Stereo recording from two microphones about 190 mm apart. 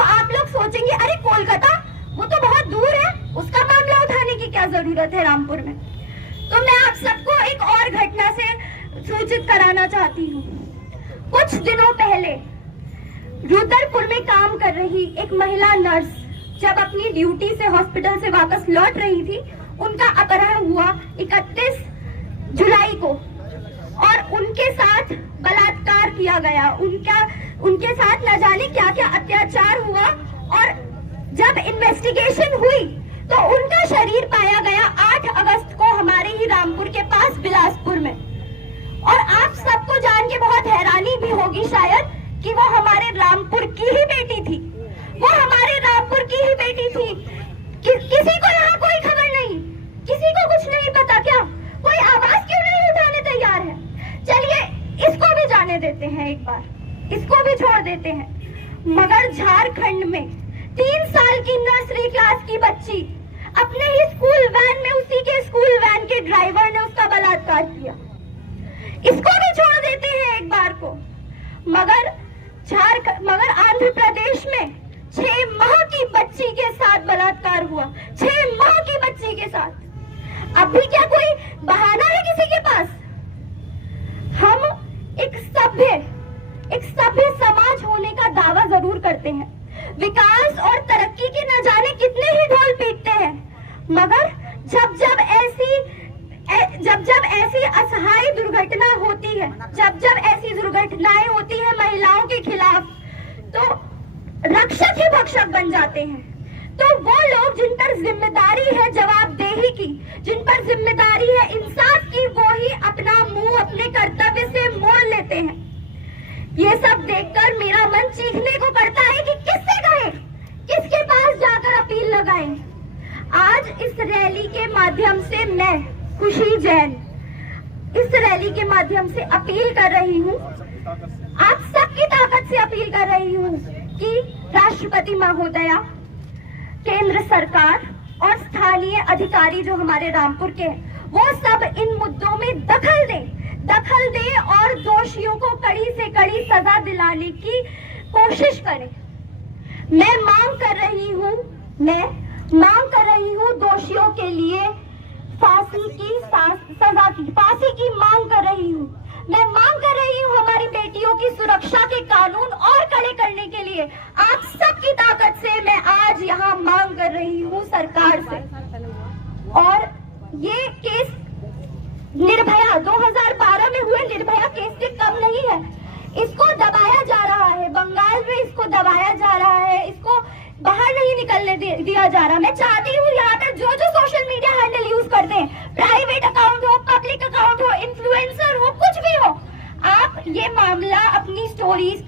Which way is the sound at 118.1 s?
65° right (ahead or behind).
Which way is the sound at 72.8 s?
60° right (ahead or behind).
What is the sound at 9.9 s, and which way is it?
A woman's voice, 65° right (ahead or behind).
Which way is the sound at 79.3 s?
50° right (ahead or behind).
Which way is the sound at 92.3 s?
40° right (ahead or behind).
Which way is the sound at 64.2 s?
55° right (ahead or behind).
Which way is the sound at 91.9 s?
60° right (ahead or behind).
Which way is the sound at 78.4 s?
60° right (ahead or behind).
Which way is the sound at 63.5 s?
55° right (ahead or behind).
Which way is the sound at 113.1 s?
65° right (ahead or behind).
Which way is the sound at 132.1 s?
55° right (ahead or behind).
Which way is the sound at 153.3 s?
45° right (ahead or behind).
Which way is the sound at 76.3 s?
60° right (ahead or behind).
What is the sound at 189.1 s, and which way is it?
A woman's voice, 40° right (ahead or behind).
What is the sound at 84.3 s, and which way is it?
Wail, 40° right (ahead or behind).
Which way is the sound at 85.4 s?
40° right (ahead or behind).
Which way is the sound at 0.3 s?
40° right (ahead or behind).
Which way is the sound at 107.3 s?
45° right (ahead or behind).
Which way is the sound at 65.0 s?
60° right (ahead or behind).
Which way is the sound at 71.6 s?
40° right (ahead or behind).